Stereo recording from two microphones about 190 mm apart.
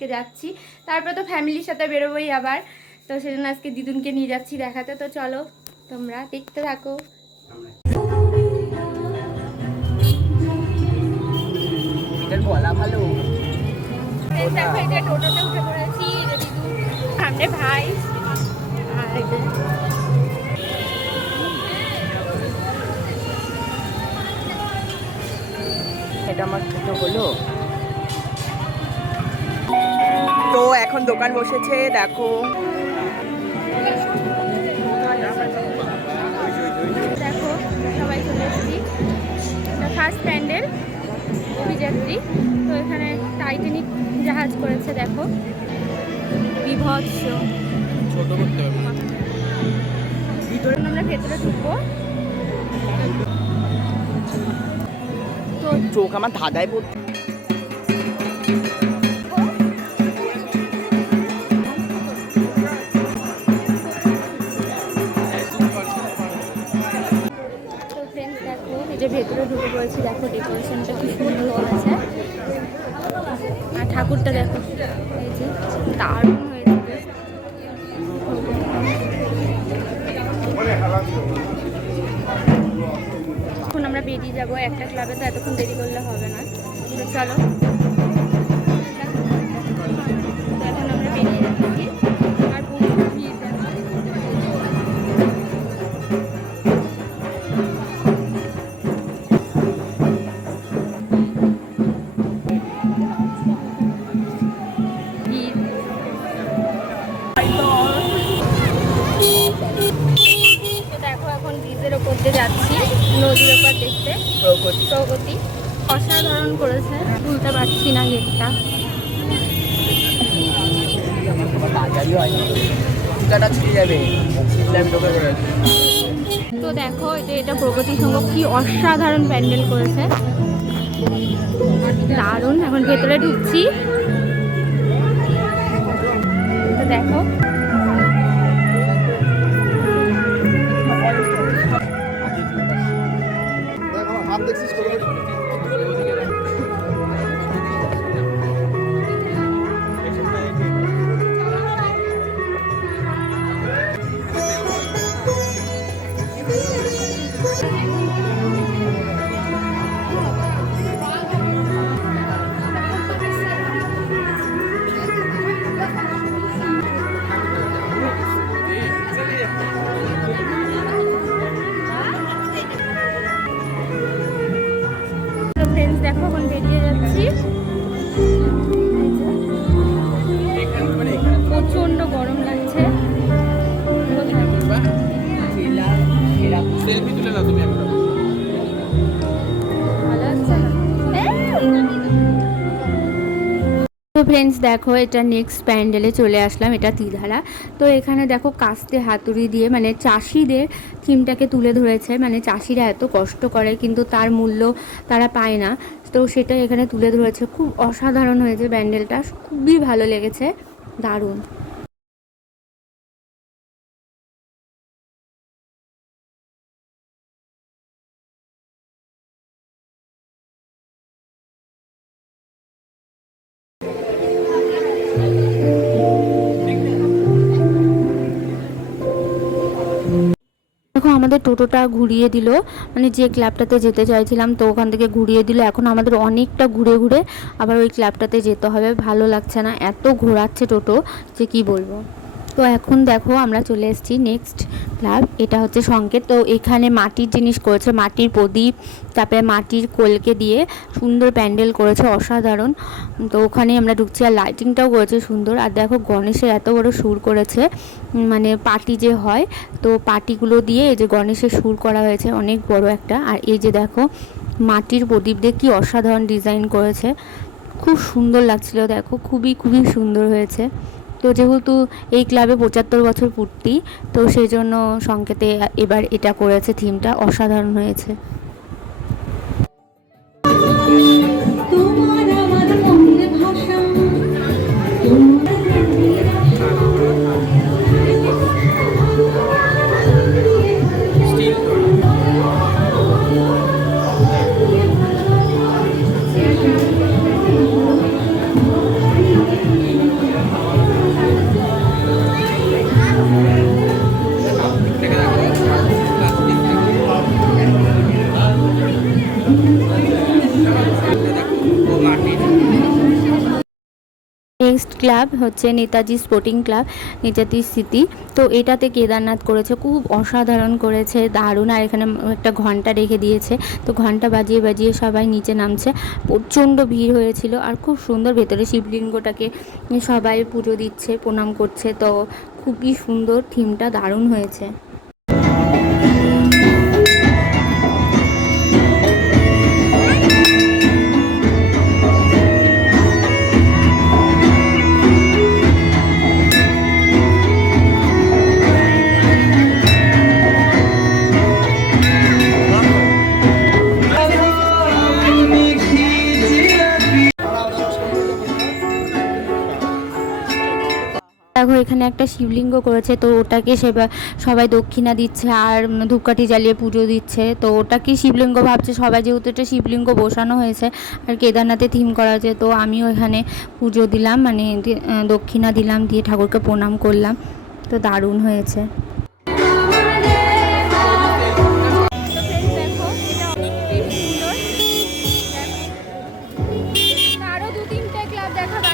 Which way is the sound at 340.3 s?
Centre (ahead or behind).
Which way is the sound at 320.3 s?
55° left (ahead or behind).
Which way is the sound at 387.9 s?
Centre (ahead or behind).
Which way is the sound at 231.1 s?
50° left (ahead or behind).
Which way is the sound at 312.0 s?
50° right (ahead or behind).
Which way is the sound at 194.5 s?
50° left (ahead or behind).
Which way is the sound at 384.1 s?
40° right (ahead or behind).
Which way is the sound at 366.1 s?
50° left (ahead or behind).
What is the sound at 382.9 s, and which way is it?
Music, 20° right (ahead or behind).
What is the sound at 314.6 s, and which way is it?
Speech, 60° left (ahead or behind).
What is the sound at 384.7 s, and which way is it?
Music, 35° right (ahead or behind).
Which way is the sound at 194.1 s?
50° left (ahead or behind).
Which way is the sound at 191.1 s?
10° left (ahead or behind).